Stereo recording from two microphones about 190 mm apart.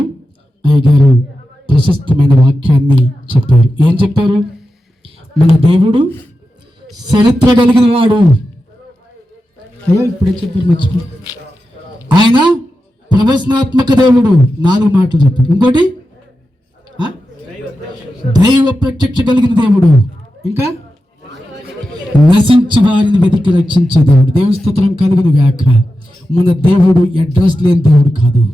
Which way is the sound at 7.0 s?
20° right (ahead or behind).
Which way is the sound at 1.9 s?
25° right (ahead or behind).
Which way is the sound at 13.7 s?
20° right (ahead or behind).